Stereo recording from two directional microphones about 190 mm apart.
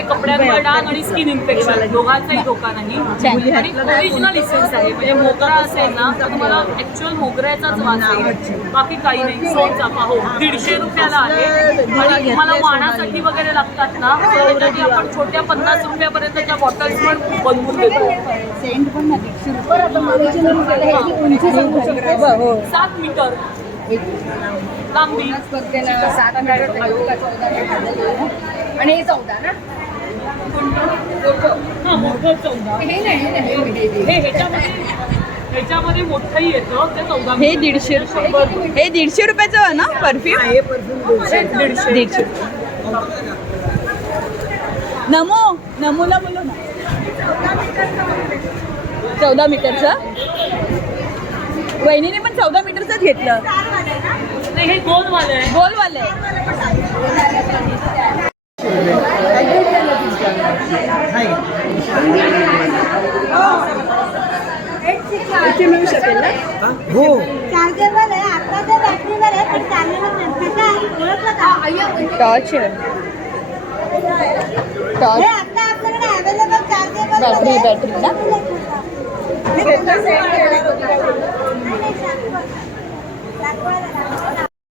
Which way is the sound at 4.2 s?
20° right (ahead or behind).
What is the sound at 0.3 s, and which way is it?
A woman's voice, 5° right (ahead or behind).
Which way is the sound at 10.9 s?
10° right (ahead or behind).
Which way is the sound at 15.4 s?
20° right (ahead or behind).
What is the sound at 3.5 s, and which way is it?
A woman's voice, 55° left (ahead or behind).